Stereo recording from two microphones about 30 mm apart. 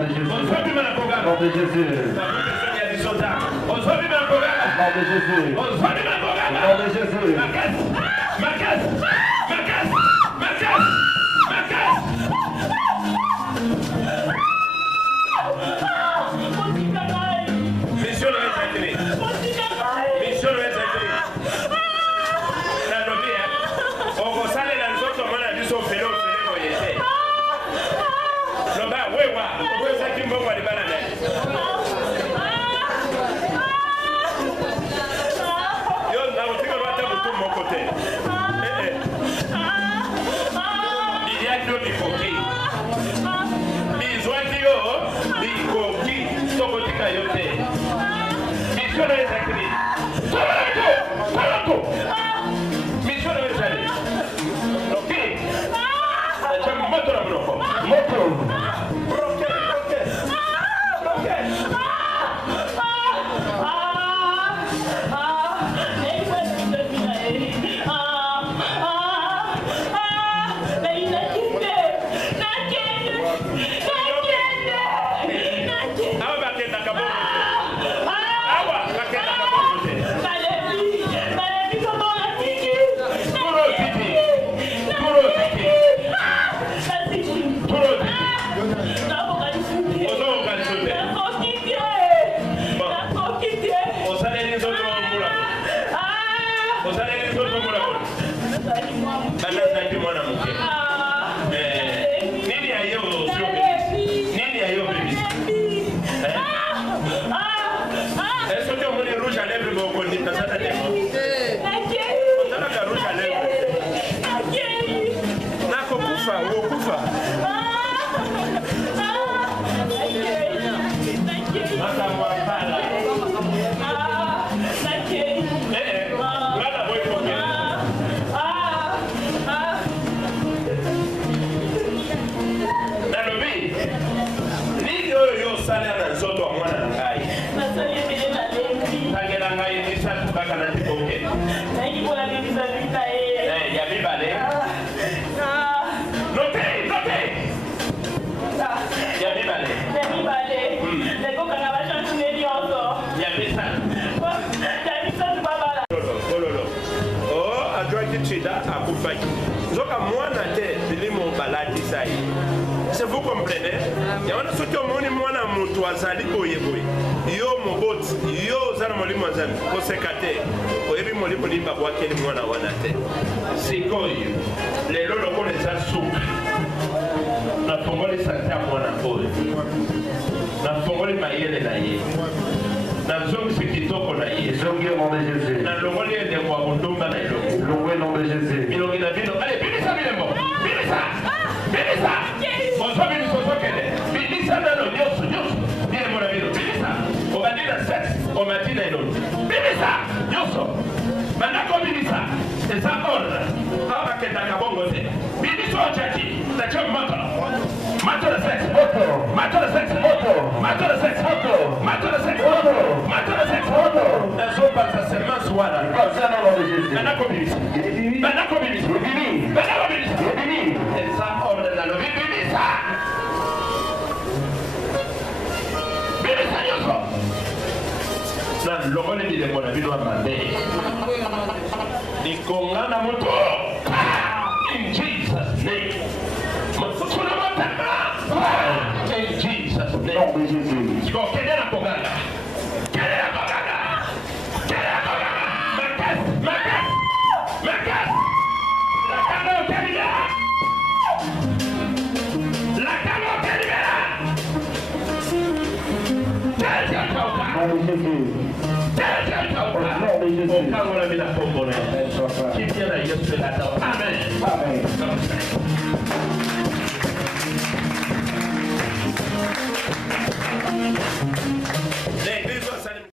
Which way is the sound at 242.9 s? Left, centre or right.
Centre.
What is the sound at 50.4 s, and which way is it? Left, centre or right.
Screaming, centre.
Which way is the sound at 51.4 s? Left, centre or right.
Centre.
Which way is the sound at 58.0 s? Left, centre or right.
Centre.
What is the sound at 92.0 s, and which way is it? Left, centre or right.
Music, centre.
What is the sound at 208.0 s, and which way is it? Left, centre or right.
Music, right.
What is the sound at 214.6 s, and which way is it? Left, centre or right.
Music, centre.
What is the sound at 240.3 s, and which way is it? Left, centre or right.
A man's voice, centre.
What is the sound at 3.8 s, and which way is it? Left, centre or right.
Speech, centre.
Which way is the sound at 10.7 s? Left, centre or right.
Centre.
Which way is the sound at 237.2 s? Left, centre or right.
Centre.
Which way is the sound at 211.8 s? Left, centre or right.
Centre.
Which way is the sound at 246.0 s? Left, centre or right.
Centre.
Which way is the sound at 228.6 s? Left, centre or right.
Centre.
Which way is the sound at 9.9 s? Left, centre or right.
Centre.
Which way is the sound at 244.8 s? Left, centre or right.
Centre.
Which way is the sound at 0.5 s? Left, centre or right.
Centre.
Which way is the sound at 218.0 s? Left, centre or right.
Centre.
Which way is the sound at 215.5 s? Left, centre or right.
Centre.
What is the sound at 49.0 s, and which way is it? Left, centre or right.
Speech, centre.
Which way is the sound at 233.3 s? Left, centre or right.
Centre.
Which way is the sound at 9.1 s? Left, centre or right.
Centre.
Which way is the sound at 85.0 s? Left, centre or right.
Centre.